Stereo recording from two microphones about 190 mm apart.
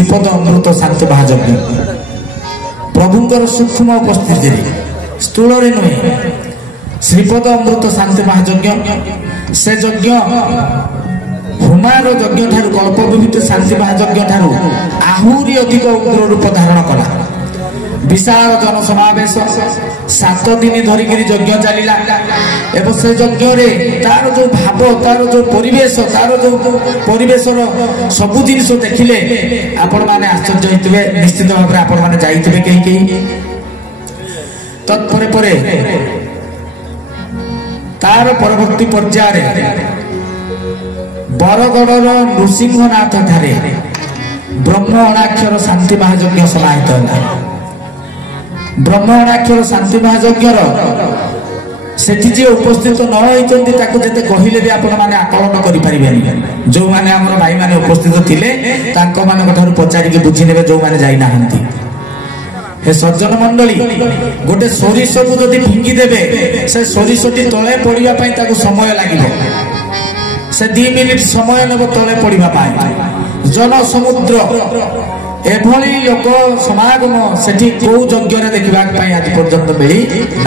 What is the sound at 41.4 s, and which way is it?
Speech, 40° right (ahead or behind).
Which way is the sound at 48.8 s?
40° right (ahead or behind).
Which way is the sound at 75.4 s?
45° right (ahead or behind).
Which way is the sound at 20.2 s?
45° right (ahead or behind).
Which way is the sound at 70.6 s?
45° right (ahead or behind).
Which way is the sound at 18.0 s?
40° right (ahead or behind).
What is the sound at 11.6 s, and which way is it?
Speech, 45° right (ahead or behind).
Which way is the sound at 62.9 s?
45° right (ahead or behind).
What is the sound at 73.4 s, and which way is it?
A man's voice, 40° right (ahead or behind).